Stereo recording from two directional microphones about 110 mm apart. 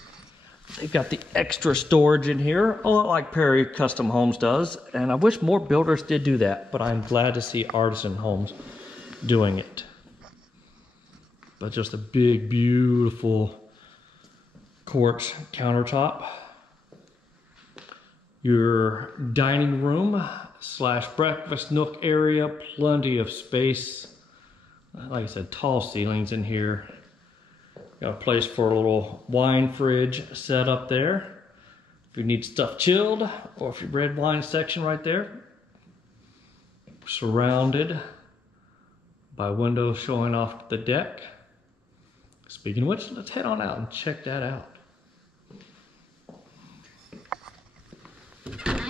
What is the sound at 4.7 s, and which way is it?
A man's voice, 5° right (ahead or behind).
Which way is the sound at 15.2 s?
50° left (ahead or behind).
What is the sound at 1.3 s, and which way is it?
A man's voice, 5° left (ahead or behind).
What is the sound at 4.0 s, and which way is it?
A man's voice, 5° right (ahead or behind).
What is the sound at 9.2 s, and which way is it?
Speech, 45° left (ahead or behind).